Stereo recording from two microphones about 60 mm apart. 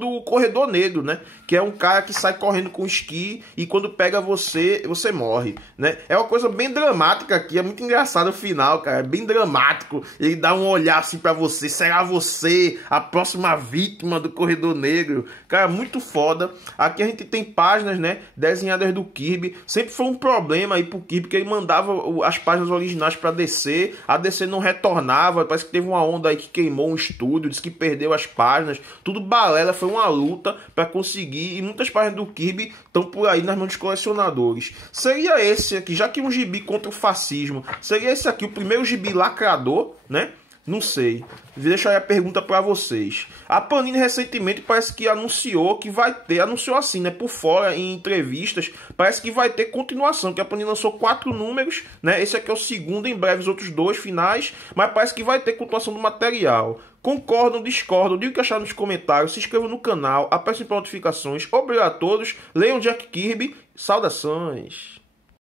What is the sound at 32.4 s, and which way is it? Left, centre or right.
Speech, right.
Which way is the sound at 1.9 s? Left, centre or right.
Right.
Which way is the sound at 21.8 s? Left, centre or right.
Right.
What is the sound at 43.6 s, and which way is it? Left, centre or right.
Speech, right.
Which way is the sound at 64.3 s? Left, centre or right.
Right.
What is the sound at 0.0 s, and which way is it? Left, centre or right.
Speech, right.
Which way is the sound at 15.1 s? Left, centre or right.
Right.